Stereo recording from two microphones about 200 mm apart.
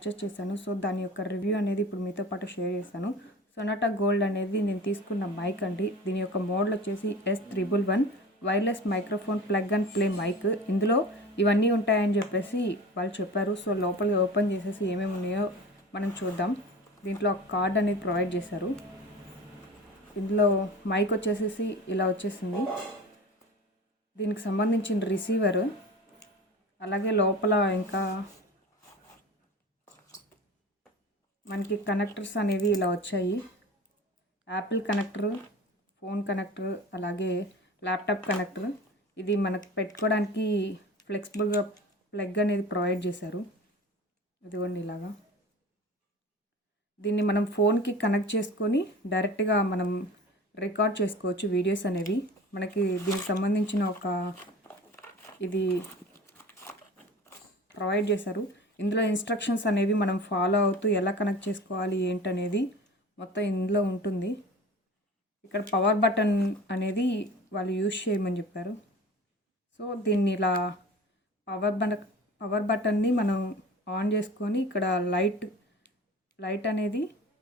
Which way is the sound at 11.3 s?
65° left (ahead or behind).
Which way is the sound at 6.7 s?
65° left (ahead or behind).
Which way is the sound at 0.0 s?
70° left (ahead or behind).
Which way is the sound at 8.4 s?
65° left (ahead or behind).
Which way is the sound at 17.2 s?
65° left (ahead or behind).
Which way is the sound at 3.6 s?
65° left (ahead or behind).